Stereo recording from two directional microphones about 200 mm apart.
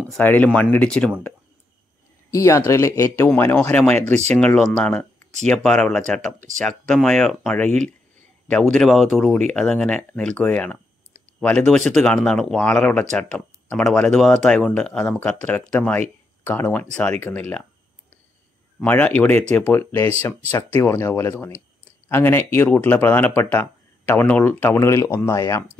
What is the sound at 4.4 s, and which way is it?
Speech, 5° left (ahead or behind).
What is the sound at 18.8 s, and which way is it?
Speech, 10° left (ahead or behind).